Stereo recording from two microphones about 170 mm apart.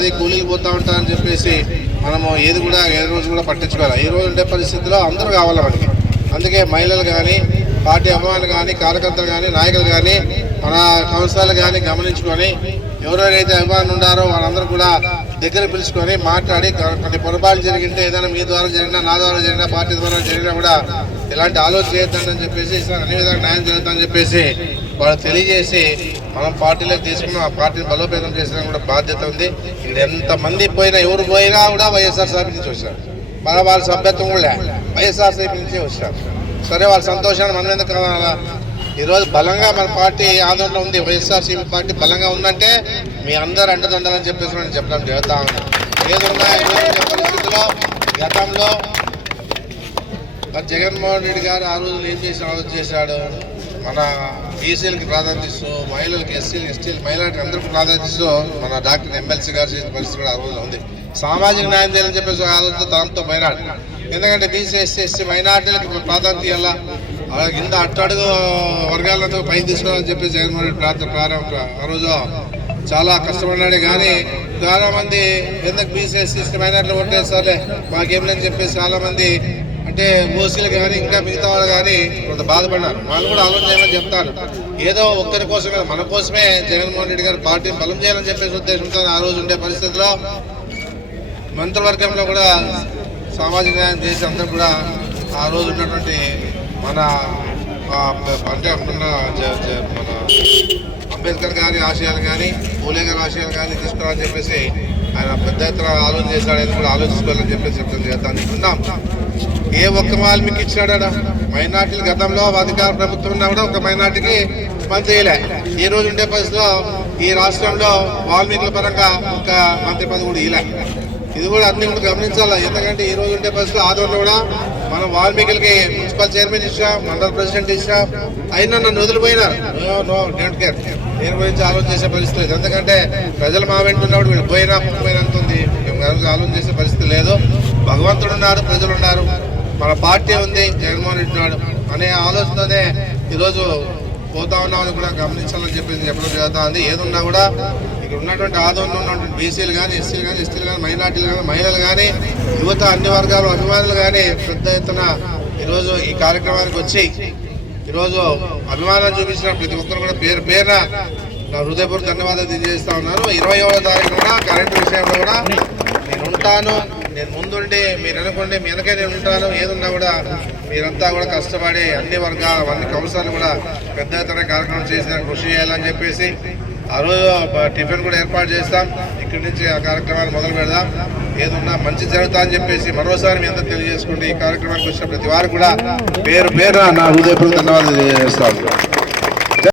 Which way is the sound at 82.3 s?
30° right (ahead or behind).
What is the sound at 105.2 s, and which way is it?
Speech, 25° right (ahead or behind).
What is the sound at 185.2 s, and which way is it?
Speech, 20° right (ahead or behind).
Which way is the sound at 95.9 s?
25° right (ahead or behind).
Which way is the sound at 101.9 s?
25° right (ahead or behind).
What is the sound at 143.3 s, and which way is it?
A man's voice, 25° right (ahead or behind).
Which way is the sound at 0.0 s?
25° right (ahead or behind).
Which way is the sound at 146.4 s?
25° right (ahead or behind).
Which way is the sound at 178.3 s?
20° right (ahead or behind).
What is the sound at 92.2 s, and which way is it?
A man's voice, 35° right (ahead or behind).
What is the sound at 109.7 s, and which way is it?
Speech, 25° right (ahead or behind).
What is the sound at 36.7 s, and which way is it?
Speech, 20° right (ahead or behind).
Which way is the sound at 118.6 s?
20° right (ahead or behind).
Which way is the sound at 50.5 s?
30° right (ahead or behind).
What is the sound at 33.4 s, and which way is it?
Speech, 20° right (ahead or behind).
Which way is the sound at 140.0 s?
25° right (ahead or behind).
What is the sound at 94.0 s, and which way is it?
A man's voice, 30° right (ahead or behind).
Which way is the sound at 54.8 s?
30° right (ahead or behind).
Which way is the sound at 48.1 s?
30° right (ahead or behind).